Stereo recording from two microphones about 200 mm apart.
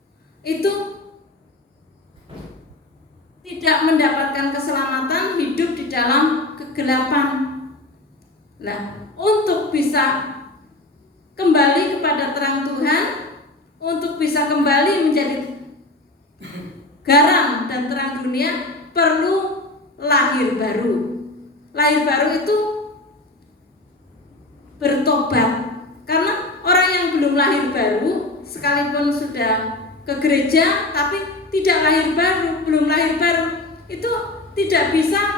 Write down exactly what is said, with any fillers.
itu tidak mendapatkan keselamatan, hidup di dalam kegelapan. Nah, untuk bisa kembali kepada terang Tuhan, untuk bisa kembali menjadi garam dan terang dunia, perlu lahir baru. Lahir baru itu bertobat. Karena orang yang belum lahir baru, sekalipun sudah ke gereja tapi tidak lahir baru, belum lahir baru, itu tidak bisa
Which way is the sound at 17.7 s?
50° left (ahead or behind).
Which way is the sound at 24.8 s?
50° left (ahead or behind).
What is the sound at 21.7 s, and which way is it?
A woman's voice, 50° left (ahead or behind).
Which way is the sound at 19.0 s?
50° left (ahead or behind).